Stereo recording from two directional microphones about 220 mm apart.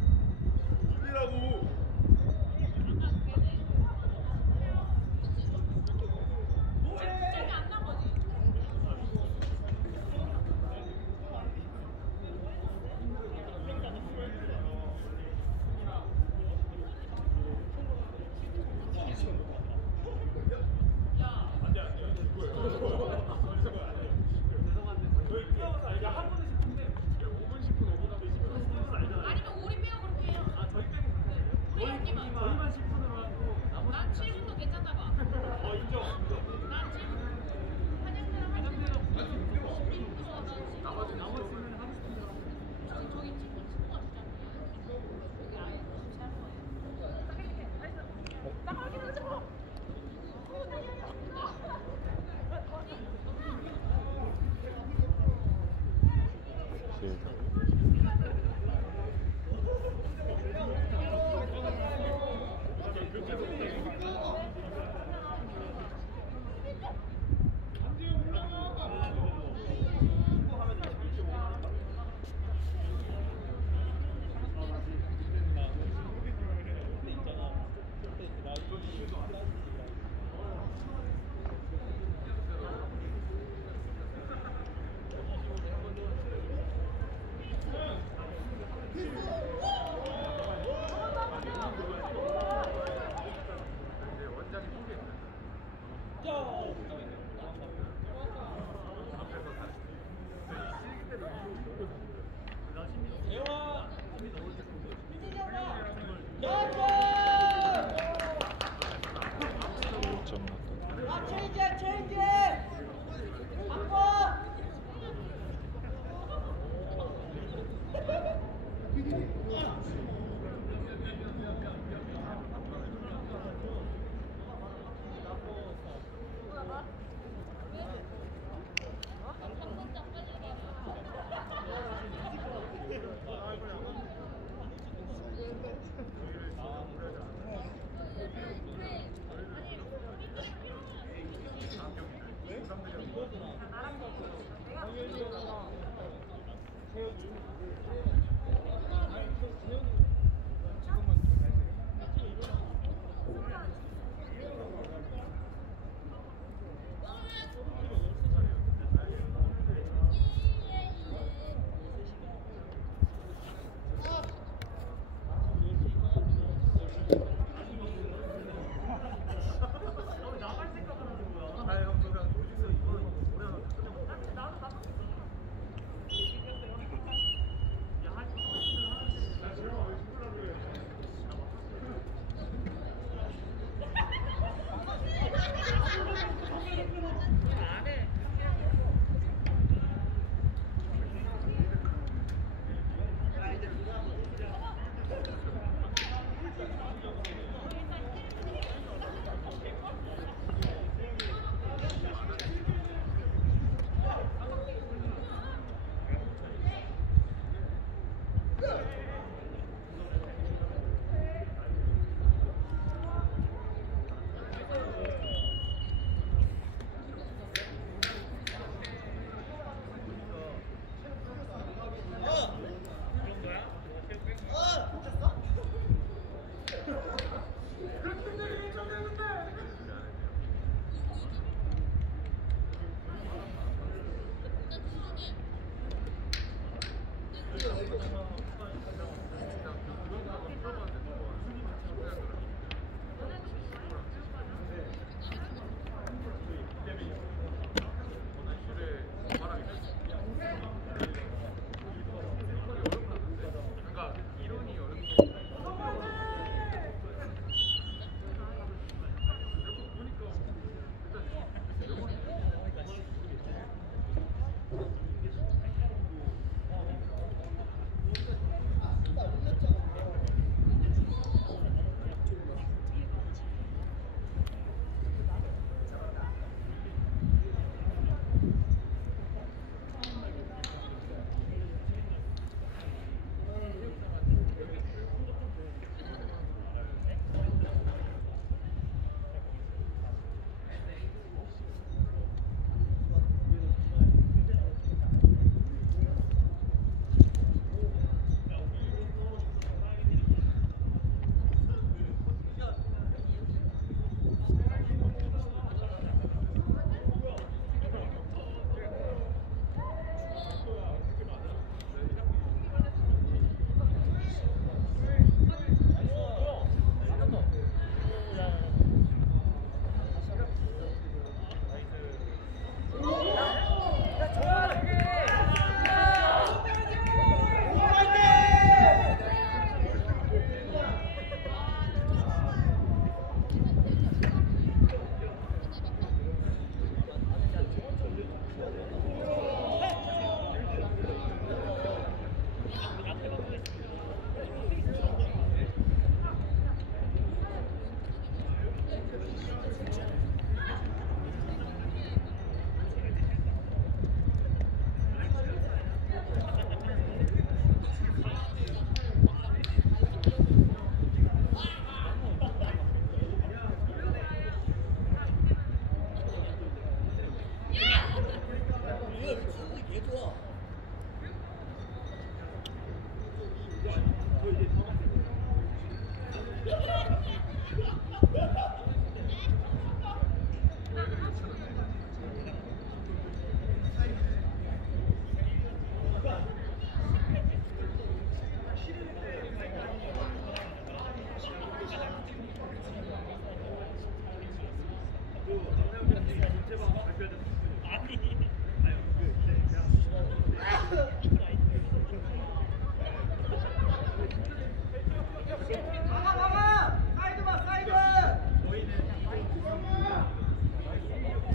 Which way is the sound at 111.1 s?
30° right (ahead or behind).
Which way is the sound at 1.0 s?
40° left (ahead or behind).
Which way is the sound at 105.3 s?
25° right (ahead or behind).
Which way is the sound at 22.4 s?
20° right (ahead or behind).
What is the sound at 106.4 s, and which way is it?
Run, 25° right (ahead or behind).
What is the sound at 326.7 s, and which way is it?
Chatter, 35° right (ahead or behind).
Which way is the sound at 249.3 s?
35° left (ahead or behind).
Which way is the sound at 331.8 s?
20° left (ahead or behind).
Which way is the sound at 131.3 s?
20° right (ahead or behind).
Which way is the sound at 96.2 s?
25° right (ahead or behind).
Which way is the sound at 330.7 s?
40° right (ahead or behind).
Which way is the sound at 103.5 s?
25° right (ahead or behind).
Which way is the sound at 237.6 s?
50° left (ahead or behind).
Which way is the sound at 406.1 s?
50° right (ahead or behind).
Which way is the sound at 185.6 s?
55° left (ahead or behind).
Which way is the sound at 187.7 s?
50° left (ahead or behind).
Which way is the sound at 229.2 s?
15° right (ahead or behind).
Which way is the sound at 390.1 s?
35° left (ahead or behind).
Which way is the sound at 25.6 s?
25° right (ahead or behind).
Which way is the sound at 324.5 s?
10° left (ahead or behind).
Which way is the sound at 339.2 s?
40° right (ahead or behind).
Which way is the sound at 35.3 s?
25° right (ahead or behind).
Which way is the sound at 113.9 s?
30° right (ahead or behind).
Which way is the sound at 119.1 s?
50° left (ahead or behind).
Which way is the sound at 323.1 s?
10° left (ahead or behind).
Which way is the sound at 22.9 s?
25° right (ahead or behind).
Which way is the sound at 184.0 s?
35° right (ahead or behind).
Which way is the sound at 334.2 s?
45° right (ahead or behind).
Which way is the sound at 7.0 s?
30° right (ahead or behind).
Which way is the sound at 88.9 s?
40° right (ahead or behind).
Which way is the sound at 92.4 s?
35° right (ahead or behind).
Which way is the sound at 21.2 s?
25° right (ahead or behind).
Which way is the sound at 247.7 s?
30° left (ahead or behind).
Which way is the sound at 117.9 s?
30° right (ahead or behind).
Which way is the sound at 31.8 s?
25° right (ahead or behind).